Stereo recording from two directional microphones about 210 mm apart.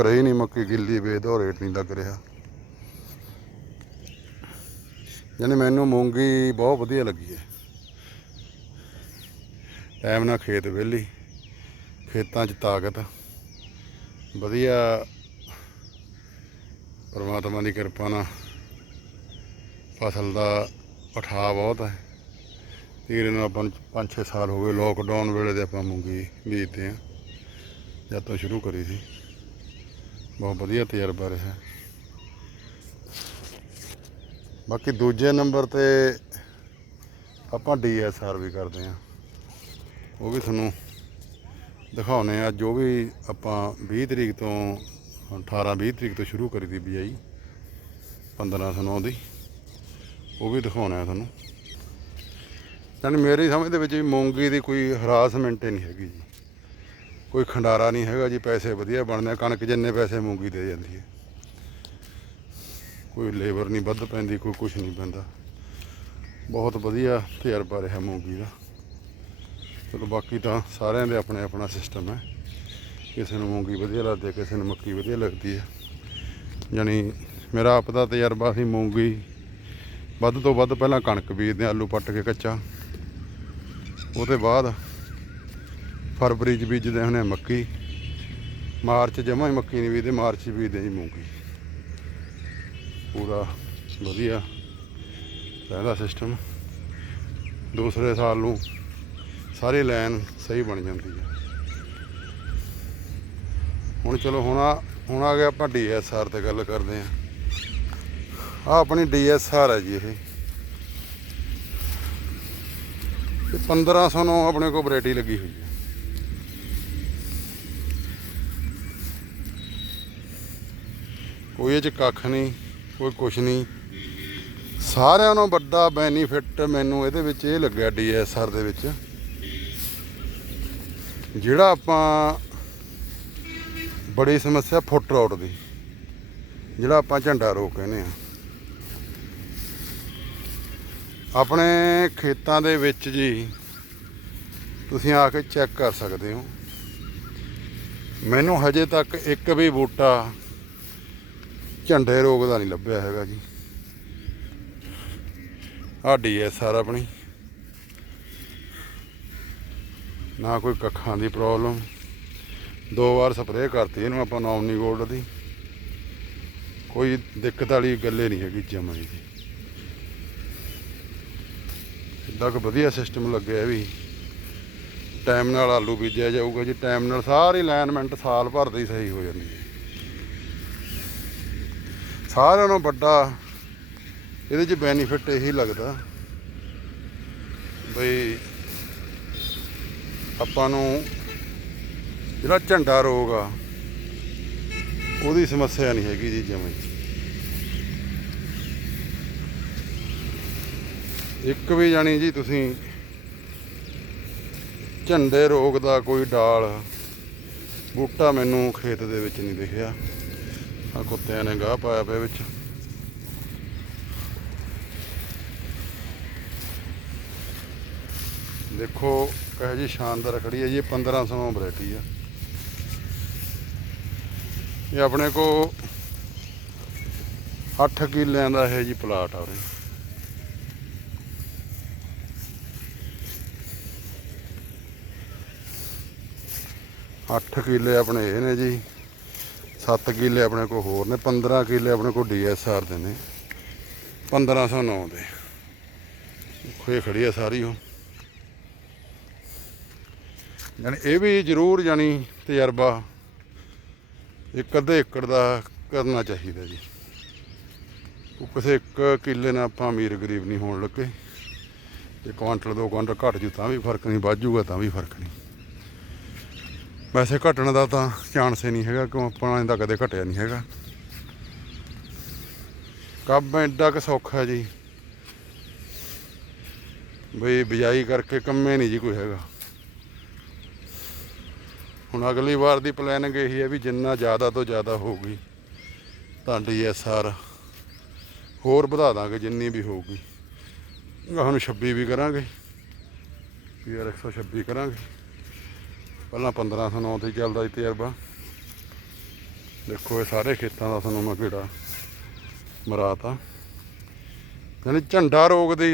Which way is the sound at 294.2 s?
20° left (ahead or behind).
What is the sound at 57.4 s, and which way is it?
Speech, centre (ahead or behind).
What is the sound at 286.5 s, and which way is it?
Speech, 5° left (ahead or behind).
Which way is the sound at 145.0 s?
15° right (ahead or behind).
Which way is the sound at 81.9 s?
10° left (ahead or behind).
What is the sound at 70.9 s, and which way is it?
Speech, centre (ahead or behind).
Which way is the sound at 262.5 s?
Centre (ahead or behind).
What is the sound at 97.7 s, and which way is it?
Speech, 5° right (ahead or behind).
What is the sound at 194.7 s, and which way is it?
Vehicle, 60° right (ahead or behind).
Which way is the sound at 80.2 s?
5° right (ahead or behind).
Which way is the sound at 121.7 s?
Centre (ahead or behind).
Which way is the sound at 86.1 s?
Centre (ahead or behind).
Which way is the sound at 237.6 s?
15° right (ahead or behind).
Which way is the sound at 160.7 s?
5° right (ahead or behind).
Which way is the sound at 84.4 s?
Centre (ahead or behind).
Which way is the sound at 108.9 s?
15° right (ahead or behind).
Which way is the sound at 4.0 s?
15° right (ahead or behind).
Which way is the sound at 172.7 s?
5° right (ahead or behind).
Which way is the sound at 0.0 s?
Centre (ahead or behind).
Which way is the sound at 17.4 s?
Centre (ahead or behind).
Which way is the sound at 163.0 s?
Centre (ahead or behind).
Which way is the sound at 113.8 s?
10° right (ahead or behind).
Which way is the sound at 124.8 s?
15° right (ahead or behind).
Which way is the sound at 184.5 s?
Centre (ahead or behind).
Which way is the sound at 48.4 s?
5° right (ahead or behind).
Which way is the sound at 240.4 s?
15° right (ahead or behind).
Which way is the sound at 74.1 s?
10° left (ahead or behind).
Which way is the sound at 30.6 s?
15° right (ahead or behind).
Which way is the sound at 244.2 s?
15° right (ahead or behind).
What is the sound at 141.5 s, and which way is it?
Speech, 15° right (ahead or behind).